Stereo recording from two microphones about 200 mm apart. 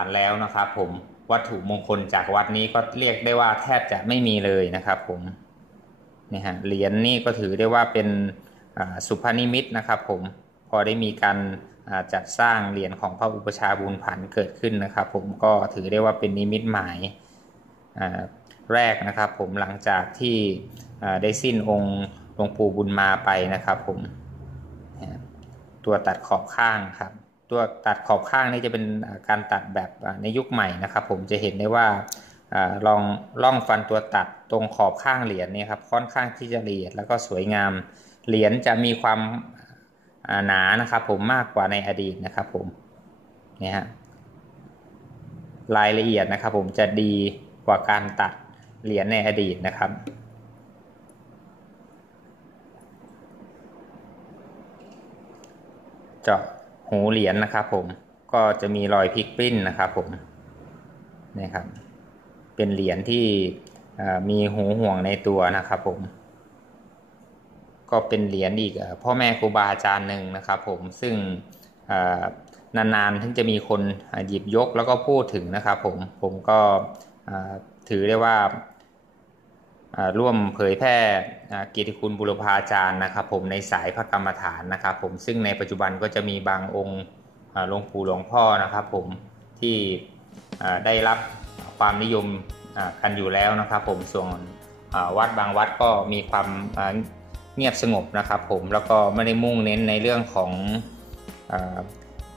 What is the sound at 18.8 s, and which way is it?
Speech, 15° left (ahead or behind).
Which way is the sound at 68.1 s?
20° left (ahead or behind).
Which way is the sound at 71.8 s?
15° left (ahead or behind).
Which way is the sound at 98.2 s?
15° left (ahead or behind).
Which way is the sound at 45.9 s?
10° right (ahead or behind).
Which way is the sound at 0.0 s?
25° left (ahead or behind).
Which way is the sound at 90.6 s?
20° left (ahead or behind).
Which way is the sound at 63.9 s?
10° left (ahead or behind).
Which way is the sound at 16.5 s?
15° left (ahead or behind).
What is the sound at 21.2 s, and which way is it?
A man's voice, 5° right (ahead or behind).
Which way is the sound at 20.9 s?
15° left (ahead or behind).